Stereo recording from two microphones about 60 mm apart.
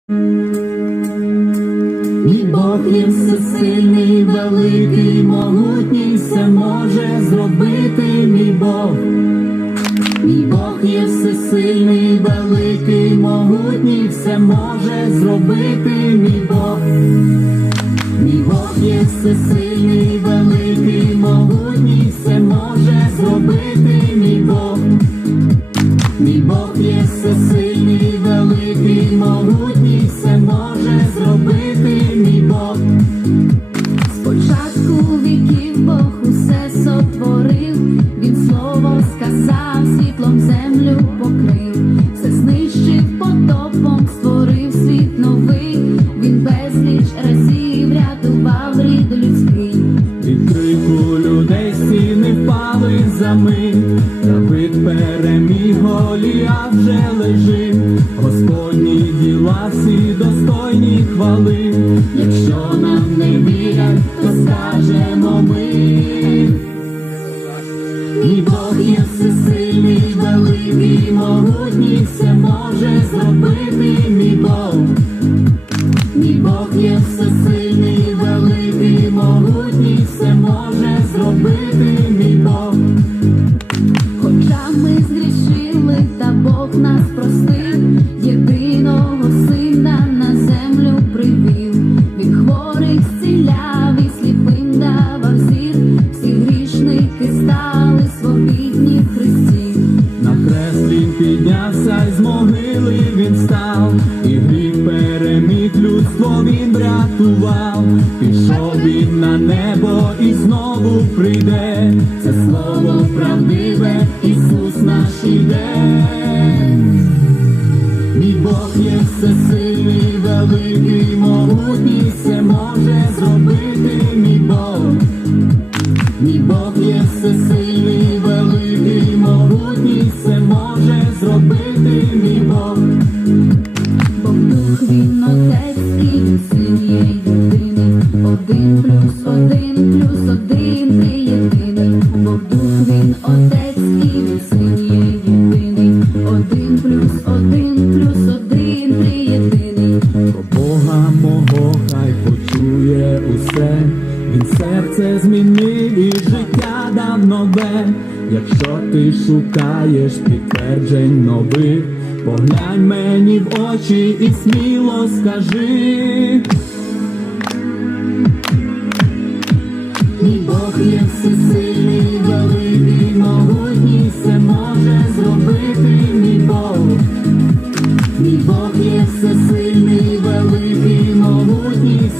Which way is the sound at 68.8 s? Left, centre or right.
Centre.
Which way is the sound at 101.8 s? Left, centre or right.
Centre.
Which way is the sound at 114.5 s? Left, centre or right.
Left.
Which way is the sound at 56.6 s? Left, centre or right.
Left.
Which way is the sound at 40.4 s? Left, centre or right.
Left.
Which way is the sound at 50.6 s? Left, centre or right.
Left.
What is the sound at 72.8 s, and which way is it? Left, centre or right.
Music, left.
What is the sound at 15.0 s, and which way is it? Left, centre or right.
Music, left.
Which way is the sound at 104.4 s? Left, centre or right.
Left.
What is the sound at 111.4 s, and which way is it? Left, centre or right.
Music, left.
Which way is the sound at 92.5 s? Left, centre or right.
Left.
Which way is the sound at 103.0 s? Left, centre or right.
Left.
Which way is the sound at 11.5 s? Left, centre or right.
Left.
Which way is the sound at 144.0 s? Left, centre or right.
Left.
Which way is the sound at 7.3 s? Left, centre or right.
Left.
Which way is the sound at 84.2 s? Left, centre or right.
Left.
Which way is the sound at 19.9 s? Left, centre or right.
Left.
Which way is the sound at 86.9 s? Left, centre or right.
Left.